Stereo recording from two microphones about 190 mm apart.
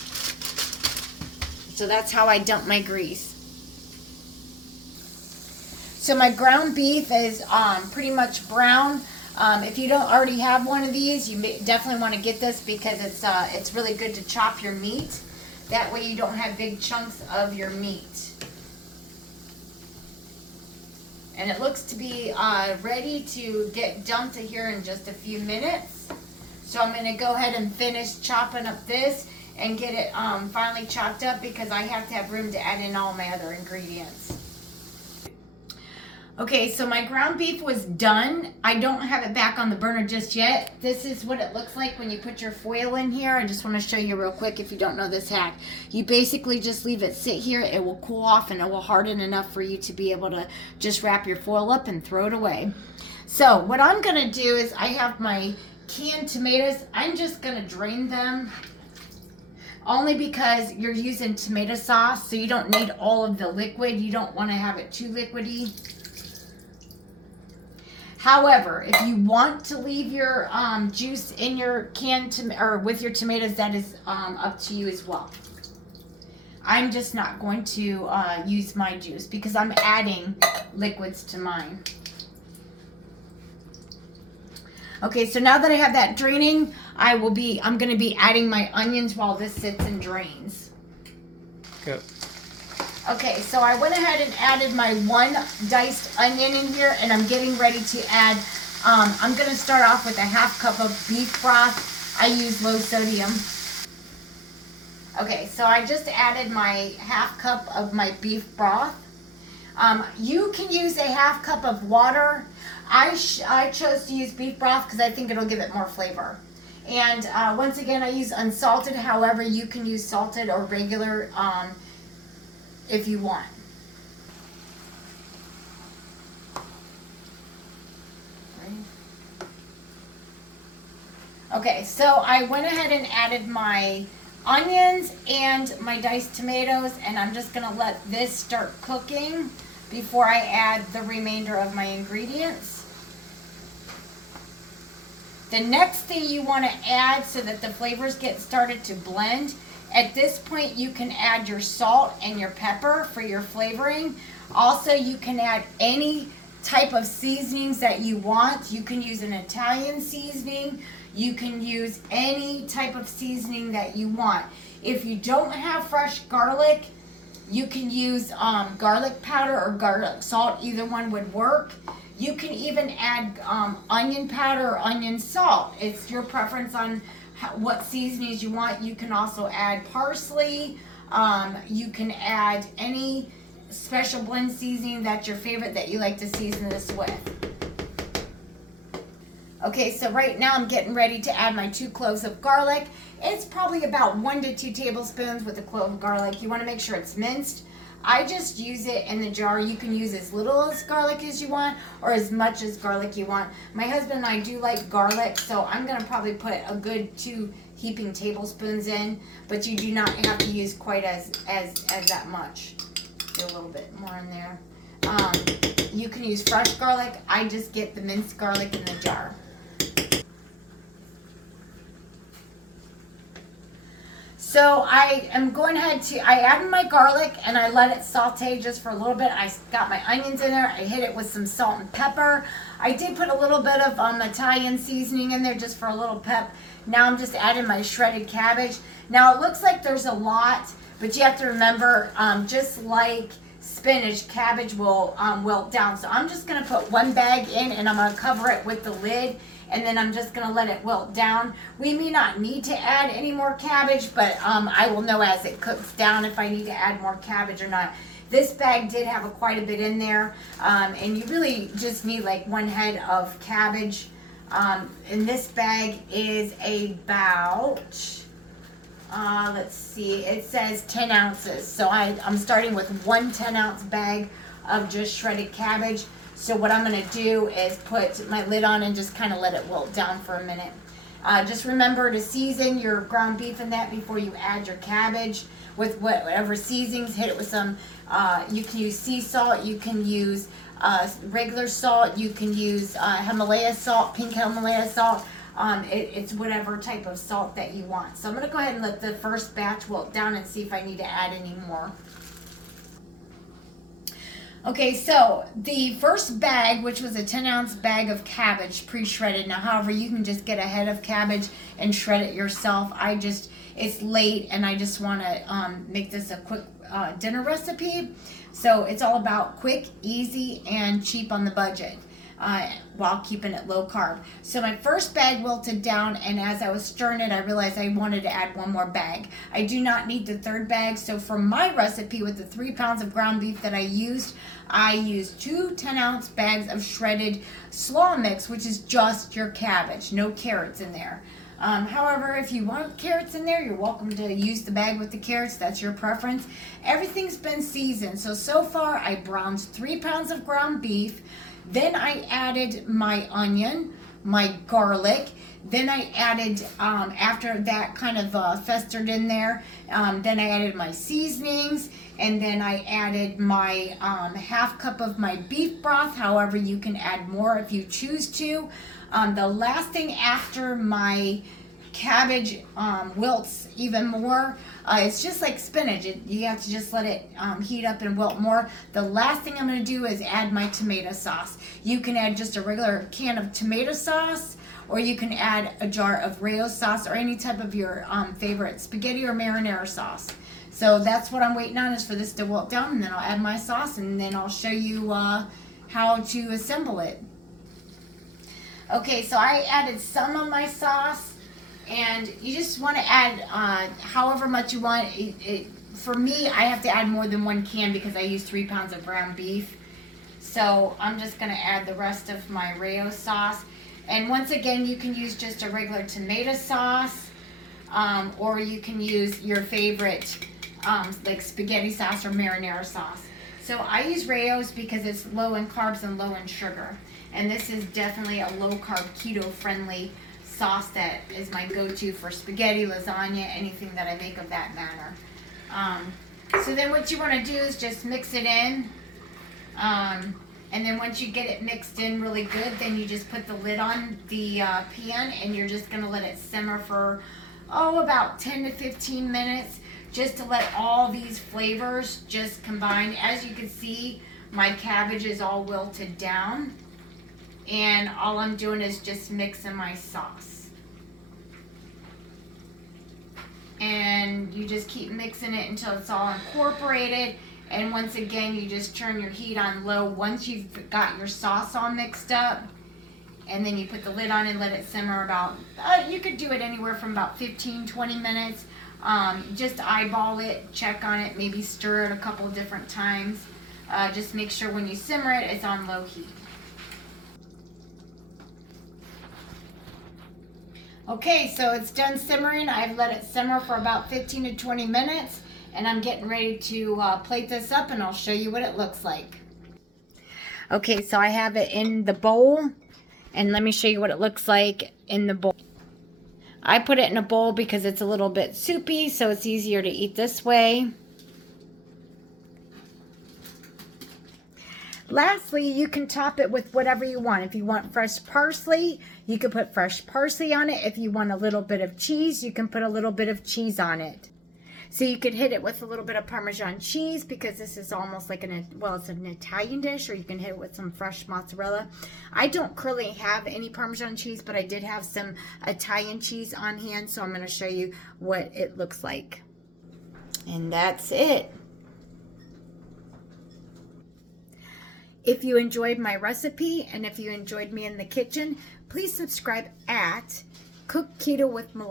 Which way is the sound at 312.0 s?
10° left (ahead or behind).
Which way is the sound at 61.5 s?
10° left (ahead or behind).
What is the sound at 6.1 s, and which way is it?
A woman's voice, 15° left (ahead or behind).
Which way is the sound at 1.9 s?
50° left (ahead or behind).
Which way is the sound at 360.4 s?
15° left (ahead or behind).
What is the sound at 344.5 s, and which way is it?
A woman's voice, 10° left (ahead or behind).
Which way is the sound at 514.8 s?
10° left (ahead or behind).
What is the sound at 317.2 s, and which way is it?
A woman's voice, 15° left (ahead or behind).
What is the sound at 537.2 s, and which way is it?
Speech, 15° left (ahead or behind).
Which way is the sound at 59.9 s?
15° left (ahead or behind).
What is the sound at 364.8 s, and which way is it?
A woman's voice, 10° left (ahead or behind).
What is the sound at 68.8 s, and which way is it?
A woman's voice, 15° left (ahead or behind).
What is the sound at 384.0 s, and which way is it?
Music, 10° left (ahead or behind).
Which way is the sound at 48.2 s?
40° left (ahead or behind).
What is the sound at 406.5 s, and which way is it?
Speech, 10° left (ahead or behind).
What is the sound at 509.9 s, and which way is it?
Speech, 10° left (ahead or behind).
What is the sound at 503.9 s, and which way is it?
Speech, 5° left (ahead or behind).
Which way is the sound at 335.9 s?
10° left (ahead or behind).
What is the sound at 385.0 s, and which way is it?
Speech, 10° left (ahead or behind).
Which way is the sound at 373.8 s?
10° left (ahead or behind).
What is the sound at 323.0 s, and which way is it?
A woman's voice, 10° left (ahead or behind).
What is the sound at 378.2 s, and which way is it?
A woman's voice, 10° left (ahead or behind).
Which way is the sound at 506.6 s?
10° left (ahead or behind).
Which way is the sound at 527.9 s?
15° left (ahead or behind).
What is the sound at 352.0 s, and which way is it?
A woman's voice, 10° left (ahead or behind).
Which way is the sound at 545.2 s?
15° left (ahead or behind).